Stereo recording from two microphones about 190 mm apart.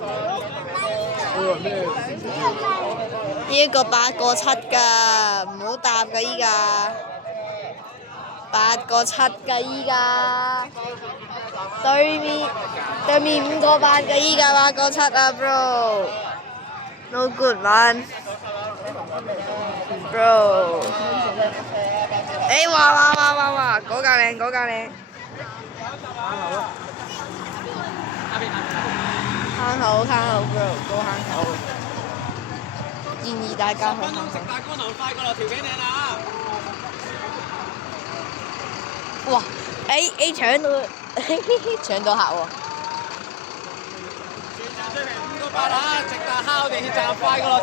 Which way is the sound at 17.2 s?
10° left (ahead or behind).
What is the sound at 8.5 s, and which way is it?
Speech, 30° left (ahead or behind).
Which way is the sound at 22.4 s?
5° right (ahead or behind).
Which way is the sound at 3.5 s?
35° left (ahead or behind).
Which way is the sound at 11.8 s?
35° left (ahead or behind).